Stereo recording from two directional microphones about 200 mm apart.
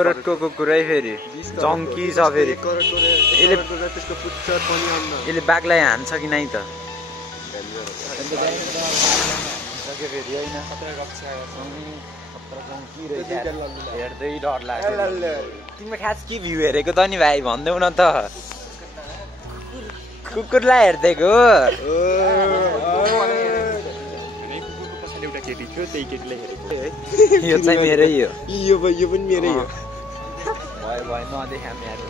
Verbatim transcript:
करोडको कुरै फेरि जङ्की छ फेरि यसले बाघलाई हान्छ कि नै त हेर्दै डर लाग्यो तिम्रो खास के भ्यू हेरेको त नि भाइ भन्देऊ न त कुकुरलाई हेर्दैको केटी थियो त्यही केटीलाई हेरेको यो चाहिँ मेरै हो यो यो पनि मेरै हो भयो भयो नदेखा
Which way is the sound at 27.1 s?
45° left (ahead or behind).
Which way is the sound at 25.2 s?
50° right (ahead or behind).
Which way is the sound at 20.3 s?
5° left (ahead or behind).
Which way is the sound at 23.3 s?
40° left (ahead or behind).